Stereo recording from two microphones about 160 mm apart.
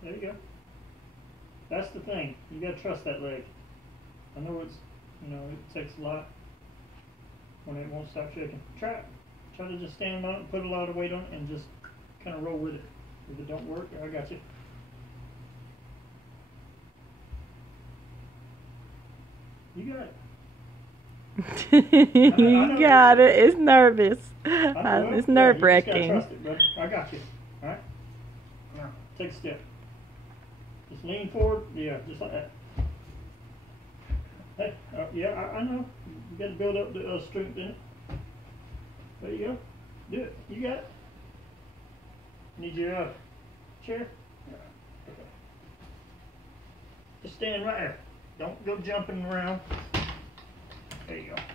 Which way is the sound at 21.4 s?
15° right (ahead or behind).